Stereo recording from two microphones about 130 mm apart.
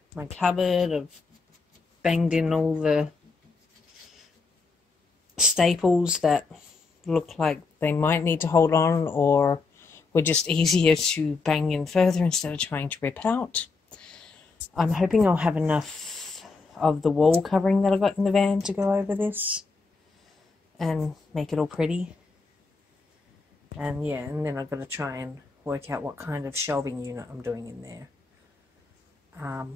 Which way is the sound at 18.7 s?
15° right (ahead or behind).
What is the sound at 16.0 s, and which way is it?
Hiss, centre (ahead or behind).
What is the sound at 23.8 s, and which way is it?
Speech, 10° right (ahead or behind).